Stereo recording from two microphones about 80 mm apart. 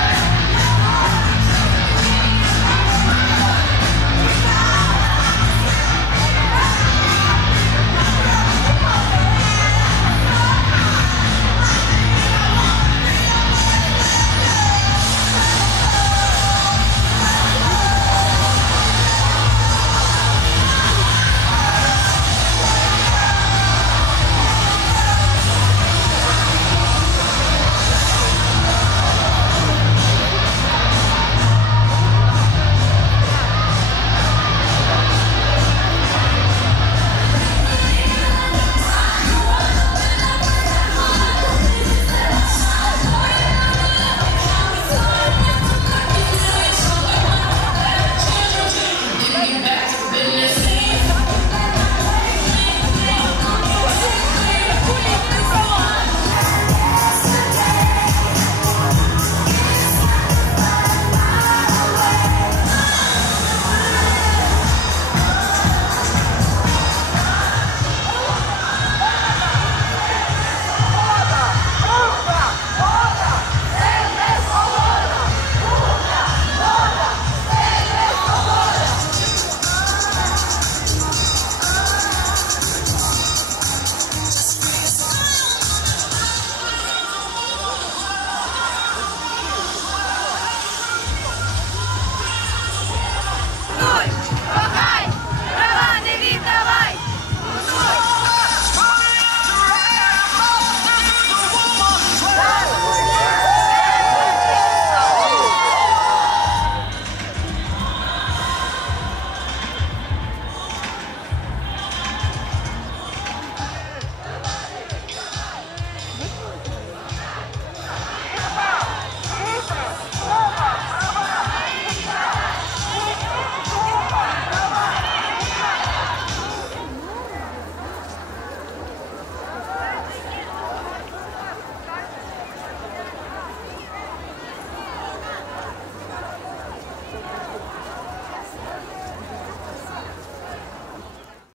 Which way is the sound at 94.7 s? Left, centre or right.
Right.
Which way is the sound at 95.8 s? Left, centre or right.
Right.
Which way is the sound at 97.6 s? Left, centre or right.
Left.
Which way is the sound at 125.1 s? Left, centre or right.
Centre.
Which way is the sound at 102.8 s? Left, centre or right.
Centre.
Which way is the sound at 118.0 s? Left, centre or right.
Centre.